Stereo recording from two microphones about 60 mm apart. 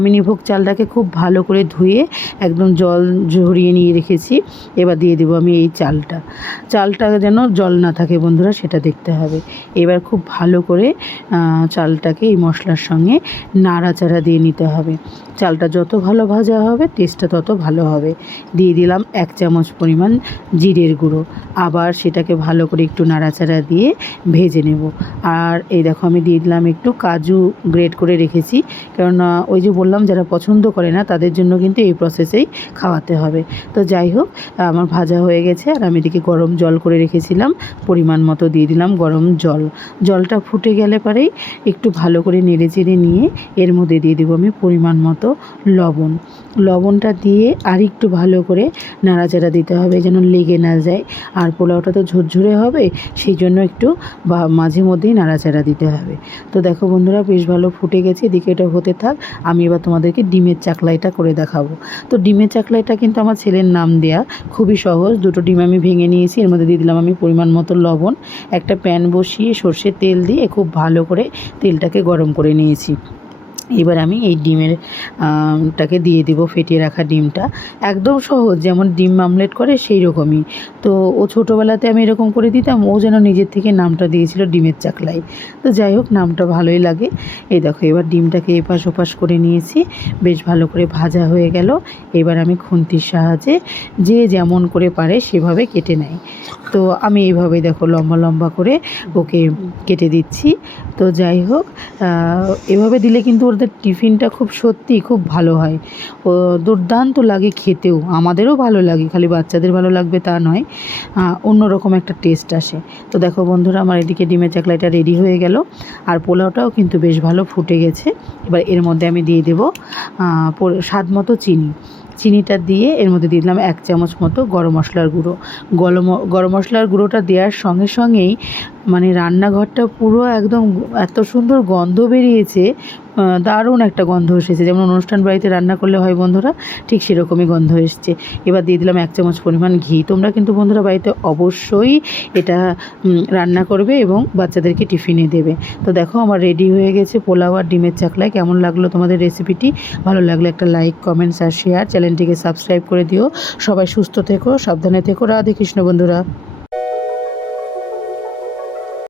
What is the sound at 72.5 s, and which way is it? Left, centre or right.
Speech, left.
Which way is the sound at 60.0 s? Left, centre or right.
Left.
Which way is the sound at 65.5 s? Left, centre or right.
Centre.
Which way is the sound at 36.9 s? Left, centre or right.
Left.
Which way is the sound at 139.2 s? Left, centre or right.
Centre.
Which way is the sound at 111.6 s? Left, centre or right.
Left.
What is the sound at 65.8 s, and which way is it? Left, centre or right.
Speech, left.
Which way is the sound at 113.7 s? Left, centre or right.
Left.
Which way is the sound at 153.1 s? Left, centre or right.
Left.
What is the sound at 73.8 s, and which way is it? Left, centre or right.
Speech, left.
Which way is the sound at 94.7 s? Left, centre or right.
Left.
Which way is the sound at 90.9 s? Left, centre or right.
Left.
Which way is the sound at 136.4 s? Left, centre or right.
Left.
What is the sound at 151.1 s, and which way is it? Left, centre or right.
Speech, left.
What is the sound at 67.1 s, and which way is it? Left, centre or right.
Speech, centre.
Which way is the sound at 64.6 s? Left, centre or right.
Left.